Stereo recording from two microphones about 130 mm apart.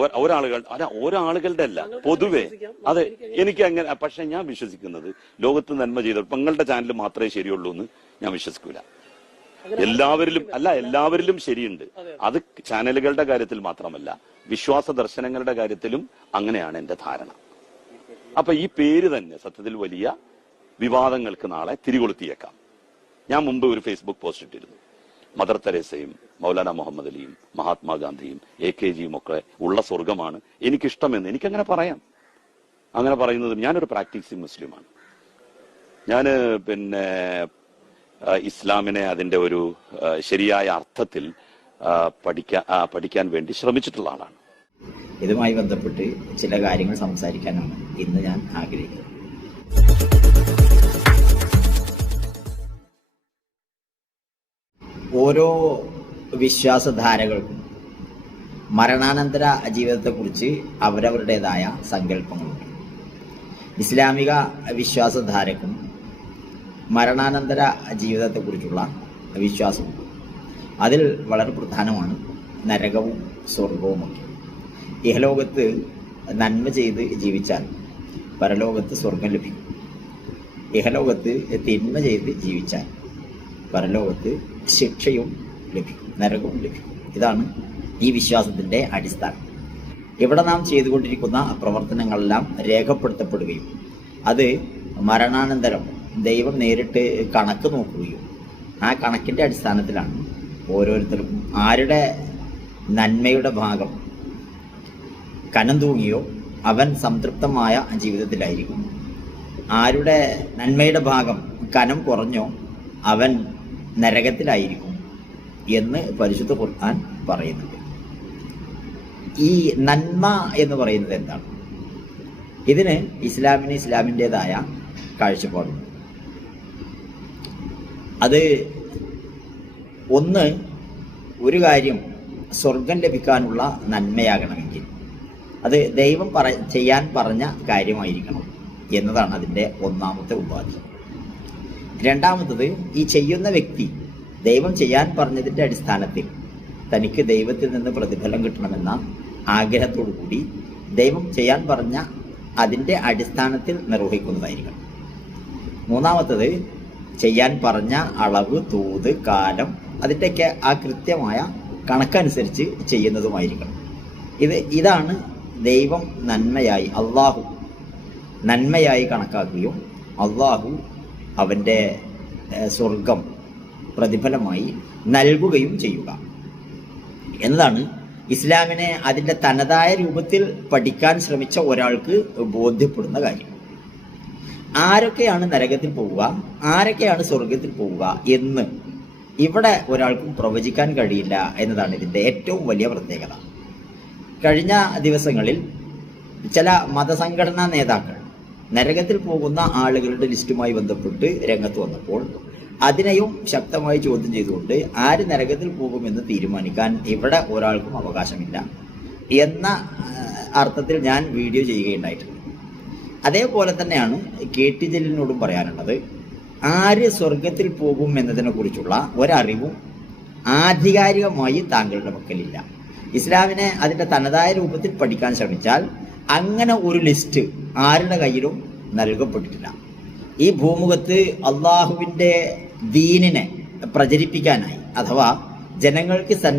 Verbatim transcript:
ഒരാളുകൾ അല്ല ഒരാളുകളുടെ അല്ല പൊതുവെ അതെ എനിക്ക് അങ്ങനെ. പക്ഷെ ഞാൻ വിശ്വസിക്കുന്നത് ലോകത്ത് നന്മ ചെയ്ത പെങ്ങളുടെ ചാനൽ മാത്രമേ ശരിയുള്ളൂ എന്ന് ഞാൻ വിശ്വസിക്കൂല. എല്ലാവരിലും അല്ല എല്ലാവരിലും ശരിയുണ്ട്. അത് ചാനലുകളുടെ കാര്യത്തിൽ മാത്രമല്ല, വിശ്വാസ ദർശനങ്ങളുടെ കാര്യത്തിലും അങ്ങനെയാണ് എന്റെ ധാരണ. അപ്പൊ ഈ പേര് തന്നെ സത്യത്തിൽ വലിയ വിവാദങ്ങൾക്ക് നാളെ തിരികൊളുത്തിയേക്കാം. ഞാൻ മുമ്പ് ഒരു ഫേസ്ബുക്ക് പോസ്റ്റ് ഇട്ടിരുന്നു. മദർ തെരേസയും മൗലാന മുഹമ്മദ് അലിയും മഹാത്മാഗാന്ധിയും എ കെ ജിയും ഒക്കെ ഉള്ള സ്വർഗമാണ് എനിക്കിഷ്ടമെന്ന് എനിക്കങ്ങനെ പറയാം. അങ്ങനെ പറയുന്നത് ഞാനൊരു പ്രാക്ടീസിങ് മുസ്ലിമാണ്. ഞാന് പിന്നെ ഇസ്ലാമിനെ അതിന്റെ ഒരു ശരിയായ അർത്ഥത്തിൽ പഠിക്കാൻ പഠിക്കാൻ വേണ്ടി ശ്രമിച്ചിട്ടുള്ള ആളാണ്. ഇതുമായി ബന്ധപ്പെട്ട് ചില കാര്യങ്ങൾ സംസാരിക്കാനാണ് ഇന്ന് ഞാൻ ആഗ്രഹിക്കുന്നത്. ഓരോ വിശ്വാസധാരകൾക്കും മരണാനന്തര ജീവിതത്തെക്കുറിച്ച് അവരവരുടേതായ സങ്കല്പങ്ങളുണ്ട്. ഇസ്ലാമിക വിശ്വാസധാരക്കും മരണാനന്തര ജീവിതത്തെക്കുറിച്ചുള്ള വിശ്വാസമുണ്ട്. അതിൽ വളരെ പ്രധാനമാണ് നരകവും സ്വർഗവുമൊക്കെ. ഇഹലോകത്ത് നന്മ ചെയ്ത് ജീവിച്ചാൽ പരലോകത്ത് സ്വർഗം ലഭിക്കും. ഇഹലോകത്ത് തിന്മ ചെയ്ത് ജീവിച്ചാൽ പരലോകത്ത് ശിക്ഷയും ലഭിക്കും, നരകവും ലഭിക്കും. ഇതാണ് ഈ വിശ്വാസത്തിൻ്റെ അടിസ്ഥാനം. ഇവിടെ നാം ചെയ്തുകൊണ്ടിരിക്കുന്ന പ്രവർത്തനങ്ങളെല്ലാം രേഖപ്പെടുത്തപ്പെടുകയും അത് മരണാനന്തരം ദൈവം നേരിട്ട് കണക്ക് നോക്കുകയും ആ കണക്കിൻ്റെ അടിസ്ഥാനത്തിലാണ് ഓരോരുത്തർക്കും ആരുടെ നന്മയുടെ ഭാഗം കനം തൂങ്ങിയോ അവൻ സംതൃപ്തമായ ജീവിതത്തിലായിരിക്കും, ആരുടെ നന്മയുടെ ഭാഗം കനം കുറഞ്ഞോ അവൻ നരകത്തിലായിരിക്കും എന്ന് പരിശുദ്ധ ഖുർആൻ പറയുന്നുണ്ട്. ഈ നന്മ എന്ന് പറയുന്നത് എന്താണ്? ഇതിന് ഇസ്ലാമിന് ഇസ്ലാമിൻ്റെതായ കാഴ്ചപ്പാടുണ്ട്. അത് ഒന്ന്, ഒരു കാര്യം സ്വർഗം ലഭിക്കാനുള്ള നന്മയാകണമെങ്കിൽ അത് ദൈവം പറ ചെയ്യാൻ പറഞ്ഞ കാര്യമായിരിക്കണം എന്നതാണ് അതിൻ്റെ ഒന്നാമത്തെ ഉപാധി. രണ്ടാമത്തത്, ഈ ചെയ്യുന്ന വ്യക്തി ദൈവം ചെയ്യാൻ പറഞ്ഞതിൻ്റെ അടിസ്ഥാനത്തിൽ തനിക്ക് ദൈവത്തിൽ നിന്ന് പ്രതിഫലം കിട്ടണമെന്ന ആഗ്രഹത്തോടു കൂടി ദൈവം ചെയ്യാൻ പറഞ്ഞ അതിൻ്റെ അടിസ്ഥാനത്തിൽ നിർവഹിക്കുന്നതായിരിക്കണം. മൂന്നാമത്തത്, ചെയ്യാൻ പറഞ്ഞ അളവ്, തോത്, കാലം അതിൻ്റെയൊക്കെ ആ കൃത്യമായ കണക്കനുസരിച്ച് ചെയ്യുന്നതുമായിരിക്കണം. ഇത് ഇതാണ് ദൈവം നന്മയായി അള്ളാഹു നന്മയായി കണക്കാക്കുകയും അള്ളാഹു അവൻ്റെ സ്വർഗം പ്രതിഫലമായി നൽകുകയും ചെയ്യുക എന്നതാണ് ഇസ്ലാമിനെ അതിൻ്റെ തനതായ രൂപത്തിൽ പഠിക്കാൻ ശ്രമിച്ച ഒരാൾക്ക് ബോധ്യപ്പെടുന്ന കാര്യം. ആരൊക്കെയാണ് നരകത്തിൽ പോവുക, ആരൊക്കെയാണ് സ്വർഗത്തിൽ പോവുക എന്ന് ഇവിടെ ഒരാൾക്കും പ്രവചിക്കാൻ കഴിയില്ല എന്നതാണ് ഇതിൻ്റെ ഏറ്റവും വലിയ പ്രത്യേകത. കഴിഞ്ഞ ദിവസങ്ങളിൽ ചില മതസംഘടനാ നേതാക്കൾ നരകത്തിൽ പോകുന്ന ആളുകളുടെ ലിസ്റ്റുമായി ബന്ധപ്പെട്ട് രംഗത്ത് വന്നപ്പോൾ അതിനെയും ശക്തമായി ചോദ്യം ചെയ്തുകൊണ്ട് ആര് നരകത്തിൽ പോകുമെന്ന് തീരുമാനിക്കാൻ ഇവിടെ ഒരാൾക്കും അവകാശമില്ല എന്ന അർത്ഥത്തിൽ ഞാൻ വീഡിയോ ചെയ്യുകയുണ്ടായിട്ടുണ്ട്. അതേപോലെ തന്നെയാണ് കെ ടി ജലീലിനോടും പറയാനുള്ളത്. ആര് സ്വർഗത്തിൽ പോകും എന്നതിനെ കുറിച്ചുള്ള ഒരറിവും ആധികാരികമായി താങ്കളുടെ പക്കലില്ല. ഇസ്ലാമിനെ അതിൻ്റെ തനതായ രൂപത്തിൽ പഠിക്കാൻ ശ്രമിച്ചാൽ അങ്ങനെ ഒരു ലിസ്റ്റ് ആരുടെ കയ്യിലും നൽകപ്പെട്ടിട്ടില്ല. ഈ ഭൂമുഖത്ത് അള്ളാഹുവിൻ്റെ ദീനിനെ പ്രചരിപ്പിക്കാനായി അഥവാ ജനങ്ങൾക്ക്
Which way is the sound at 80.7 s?
15° left (ahead or behind).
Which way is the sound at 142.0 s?
15° left (ahead or behind).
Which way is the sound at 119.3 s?
15° left (ahead or behind).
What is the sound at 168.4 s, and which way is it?
A man's voice, 15° left (ahead or behind).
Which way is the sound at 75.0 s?
15° left (ahead or behind).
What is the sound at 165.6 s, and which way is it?
A man's voice, 15° left (ahead or behind).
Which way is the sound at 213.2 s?
15° left (ahead or behind).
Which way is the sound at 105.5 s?
15° left (ahead or behind).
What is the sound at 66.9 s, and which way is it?
A man's voice, 15° left (ahead or behind).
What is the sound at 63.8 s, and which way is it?
A man's voice, 15° left (ahead or behind).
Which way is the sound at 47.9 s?
15° left (ahead or behind).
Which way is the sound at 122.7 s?
15° left (ahead or behind).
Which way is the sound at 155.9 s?
15° left (ahead or behind).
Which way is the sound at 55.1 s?
15° left (ahead or behind).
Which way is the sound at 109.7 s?
15° left (ahead or behind).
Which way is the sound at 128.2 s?
15° left (ahead or behind).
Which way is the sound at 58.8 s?
15° left (ahead or behind).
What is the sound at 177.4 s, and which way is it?
A man's voice, 15° left (ahead or behind).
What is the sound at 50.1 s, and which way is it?
Music, centre (ahead or behind).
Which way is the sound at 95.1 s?
15° left (ahead or behind).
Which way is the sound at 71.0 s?
15° left (ahead or behind).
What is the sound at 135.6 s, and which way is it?
Speech, 15° left (ahead or behind).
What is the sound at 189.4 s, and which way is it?
A man's voice, 15° left (ahead or behind).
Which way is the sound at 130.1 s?
15° left (ahead or behind).